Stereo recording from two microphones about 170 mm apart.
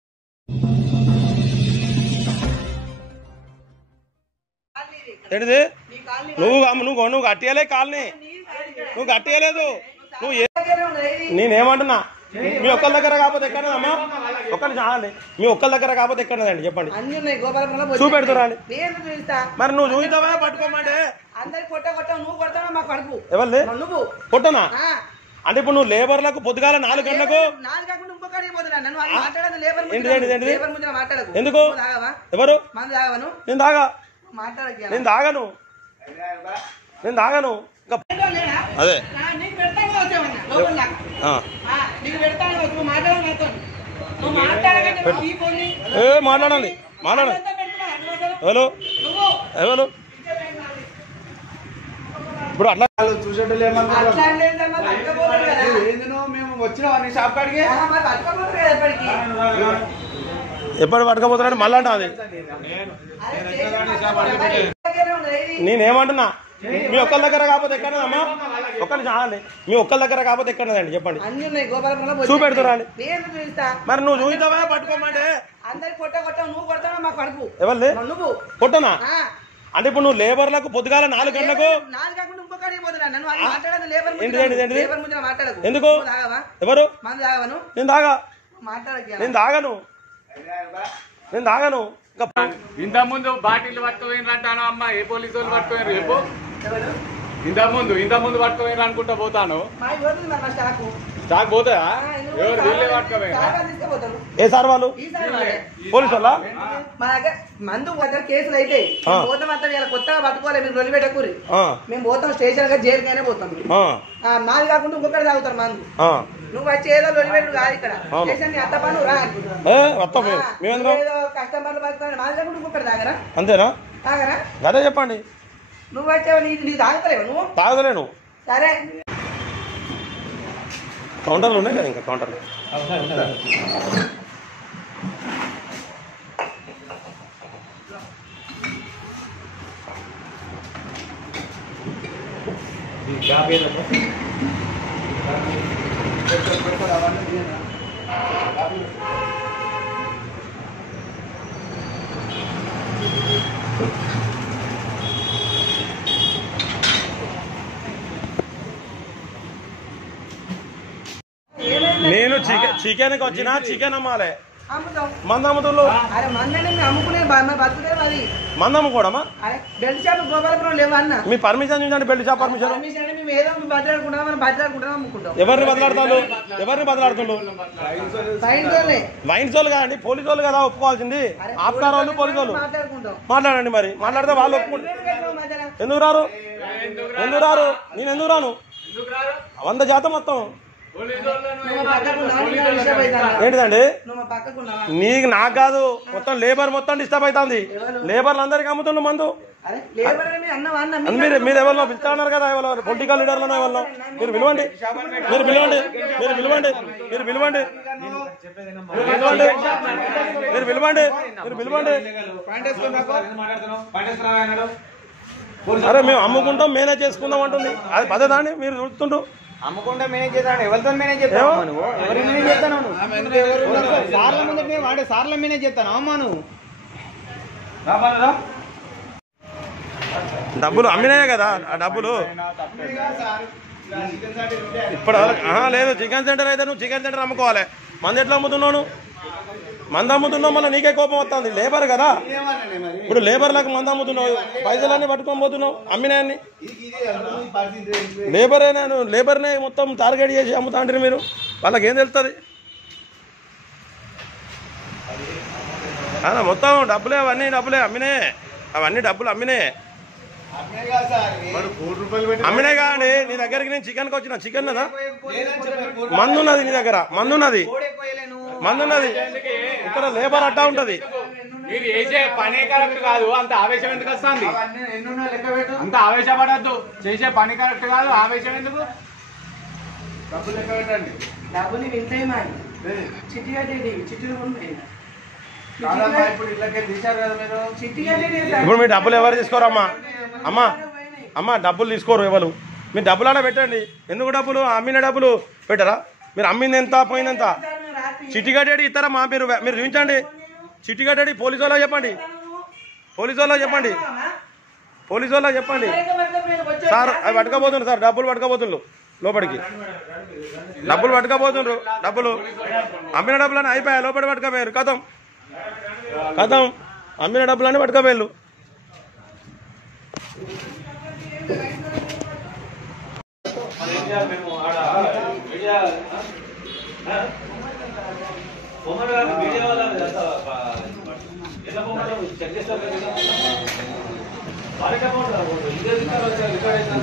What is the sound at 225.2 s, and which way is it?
Speech, 60° left (ahead or behind).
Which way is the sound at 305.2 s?
Centre (ahead or behind).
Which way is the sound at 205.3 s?
35° left (ahead or behind).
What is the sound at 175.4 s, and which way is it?
A man's voice, 35° left (ahead or behind).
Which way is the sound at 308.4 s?
25° left (ahead or behind).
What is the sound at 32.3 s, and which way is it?
Speech, 45° left (ahead or behind).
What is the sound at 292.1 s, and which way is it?
A man's voice, 10° right (ahead or behind).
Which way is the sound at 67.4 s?
25° left (ahead or behind).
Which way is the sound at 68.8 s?
25° left (ahead or behind).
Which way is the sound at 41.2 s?
35° left (ahead or behind).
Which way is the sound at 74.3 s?
60° right (ahead or behind).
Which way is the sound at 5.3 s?
60° left (ahead or behind).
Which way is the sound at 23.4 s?
20° left (ahead or behind).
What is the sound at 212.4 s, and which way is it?
A man's voice, 65° left (ahead or behind).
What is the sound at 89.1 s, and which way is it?
Speech, 5° right (ahead or behind).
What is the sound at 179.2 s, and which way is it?
A man's voice, 40° left (ahead or behind).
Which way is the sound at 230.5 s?
10° right (ahead or behind).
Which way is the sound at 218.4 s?
15° left (ahead or behind).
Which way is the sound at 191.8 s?
25° left (ahead or behind).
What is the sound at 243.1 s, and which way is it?
A man's voice, 25° left (ahead or behind).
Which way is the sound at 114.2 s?
20° left (ahead or behind).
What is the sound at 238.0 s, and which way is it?
A man's voice, 20° left (ahead or behind).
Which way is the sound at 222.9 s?
55° left (ahead or behind).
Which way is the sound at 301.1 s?
15° left (ahead or behind).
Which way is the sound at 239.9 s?
15° left (ahead or behind).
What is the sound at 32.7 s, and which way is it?
A man's voice, 30° left (ahead or behind).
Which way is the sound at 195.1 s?
5° right (ahead or behind).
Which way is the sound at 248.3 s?
30° left (ahead or behind).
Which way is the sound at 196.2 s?
10° left (ahead or behind).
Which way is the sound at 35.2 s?
15° right (ahead or behind).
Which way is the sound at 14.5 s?
20° left (ahead or behind).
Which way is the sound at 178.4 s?
25° left (ahead or behind).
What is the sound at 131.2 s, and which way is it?
A woman's voice, 20° left (ahead or behind).